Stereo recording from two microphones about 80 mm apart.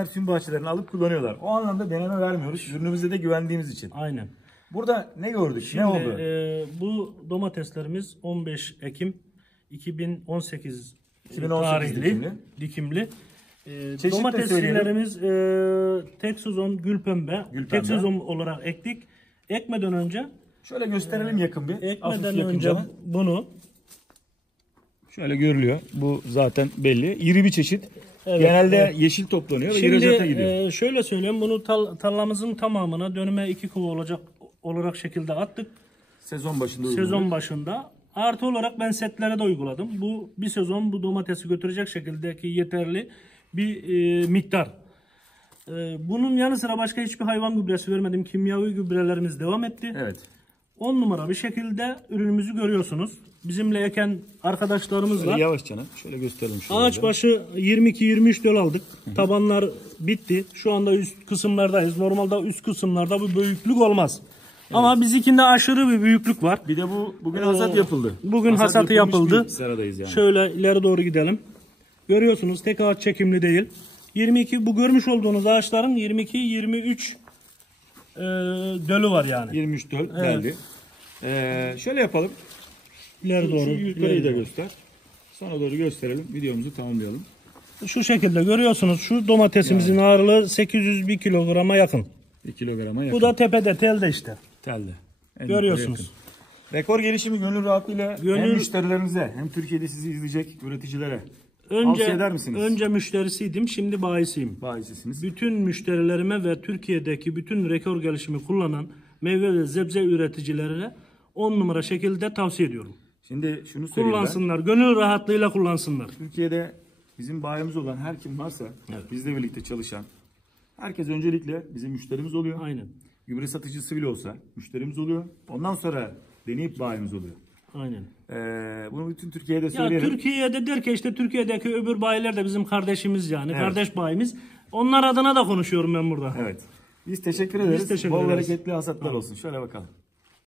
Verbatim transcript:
tüm bahçelerini alıp kullanıyorlar. O anlamda deneme vermiyoruz. Ürünümüzde de güvendiğimiz için. Aynen. Burada ne gördük? Şimdi, ne oldu? E, bu domateslerimiz on beş Ekim iki bin on sekiz tarihli dikimli. dikimli. E, domateslerimiz e, tek sezon gül pembe. Gül tek sezon olarak ektik. Ekmeden önce şöyle gösterelim e, yakın bir. Ekmeden önce yakın bunu şöyle görülüyor. Bu zaten belli. İri bir çeşit. Evet, genelde evet. yeşil toplanıyor Şimdi, ve ihracata gidiyor. E, şöyle söyleyeyim. Bunu tarlamızın tamamına dönüme iki kova olacak olarak şekilde attık. Sezon başında uyguladık. Sezon başında. Artı olarak ben setlere de uyguladım. Bu bir sezon bu domatesi götürecek şekildeki yeterli bir e, miktar. E, bunun yanı sıra başka hiçbir hayvan gübresi vermedim. Kimyavi gübrelerimiz devam etti. Evet. on numara bir şekilde ürünümüzü görüyorsunuz. Bizimle eken arkadaşlarımız var. Yavaş canım. Şöyle gösterelim. Ağaç başı yirmi iki yirmi üç döl aldık. Hı-hı. Tabanlar bitti. Şu anda üst kısımlardayız. Normalde üst kısımlarda bu büyüklük olmaz. Evet. Ama bizikinde aşırı bir büyüklük var. Bir de bu bugün hasat yapıldı. Bugün hasat hasatı yapıldı. Yani. Şöyle ileri doğru gidelim. Görüyorsunuz tek ağaç çekimli değil. yirmi iki bu görmüş olduğunuz ağaçların yirmi iki yirmi üç e, dölü var yani. yirmi üç döl geldi. Evet. Ee, şöyle yapalım. İleri şu, doğru. Şu yukarıyı da göster. Sonra doğru gösterelim. Videomuzu tamamlayalım. Şu şekilde görüyorsunuz. Şu domatesimizin yani. ağırlığı sekiz yüz bir kilograma yakın. bir kilograma yakın. Bu da tepede, telde işte. Telde. En görüyorsunuz. Rekor gelişimi gönül rahatlığıyla gönül... hem müşterilerimize hem Türkiye'de sizi izleyecek üreticilere önce, eder misiniz? Önce müşterisiydim, şimdi bayisiyim. Bayisisiniz. Bütün müşterilerime ve Türkiye'deki bütün rekor gelişimi kullanan meyve ve sebze üreticilerine on numara şekilde tavsiye ediyorum. Şimdi şunu söyleyeyim. Kullansınlar, ben, gönül rahatlığıyla kullansınlar. Türkiye'de bizim bayimiz olan her kim varsa, evet. bizle birlikte çalışan herkes öncelikle bizim müşterimiz oluyor. Aynen. Gübre satıcısı bile olsa müşterimiz oluyor. Ondan sonra deneyip bayimiz oluyor. Aynen. Ee, bunu bütün Türkiye'de söyleyelim. Ya Türkiye'de der ki işte Türkiye'deki öbür bayiler de bizim kardeşimiz yani. Evet. Kardeş bayimiz. Onlar adına da konuşuyorum ben burada. Evet. Biz teşekkür ederiz. Biz teşekkür Bol ederiz. Bol bereketli hasatlar evet. olsun. Şöyle bakalım.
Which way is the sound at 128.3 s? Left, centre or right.
Left.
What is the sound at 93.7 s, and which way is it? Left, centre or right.
Speech, left.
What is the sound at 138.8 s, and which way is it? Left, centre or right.
Speech, left.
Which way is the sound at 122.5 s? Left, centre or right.
Centre.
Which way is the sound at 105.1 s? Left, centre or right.
Centre.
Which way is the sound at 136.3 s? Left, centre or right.
Left.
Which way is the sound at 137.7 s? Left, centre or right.
Centre.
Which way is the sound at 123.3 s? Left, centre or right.
Left.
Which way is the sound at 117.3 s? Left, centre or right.
Left.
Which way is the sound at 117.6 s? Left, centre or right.
Left.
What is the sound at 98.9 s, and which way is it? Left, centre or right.
A man's voice, left.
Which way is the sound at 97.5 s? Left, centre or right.
Left.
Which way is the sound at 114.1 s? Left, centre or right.
Centre.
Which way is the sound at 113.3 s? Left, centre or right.
Left.